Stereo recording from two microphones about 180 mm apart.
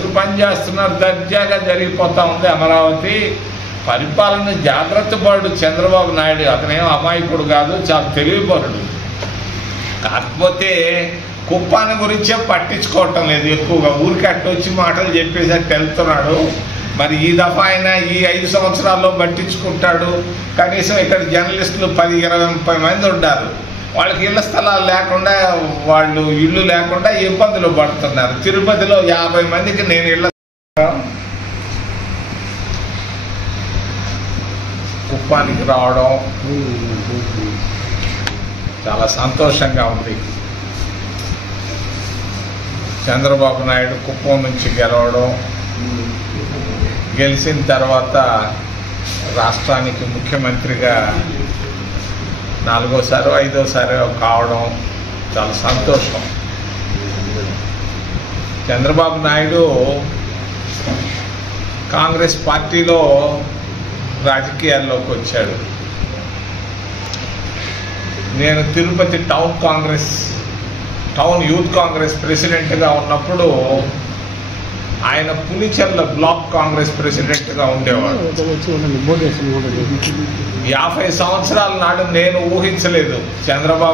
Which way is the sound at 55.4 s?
15° left (ahead or behind).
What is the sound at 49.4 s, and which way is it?
A man's voice, 10° left (ahead or behind).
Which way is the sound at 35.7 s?
10° left (ahead or behind).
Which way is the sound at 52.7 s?
15° left (ahead or behind).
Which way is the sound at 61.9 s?
15° left (ahead or behind).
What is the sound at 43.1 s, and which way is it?
A man's voice, 10° left (ahead or behind).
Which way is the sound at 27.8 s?
15° left (ahead or behind).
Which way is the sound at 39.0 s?
10° left (ahead or behind).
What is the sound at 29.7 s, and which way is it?
A man's voice, 15° left (ahead or behind).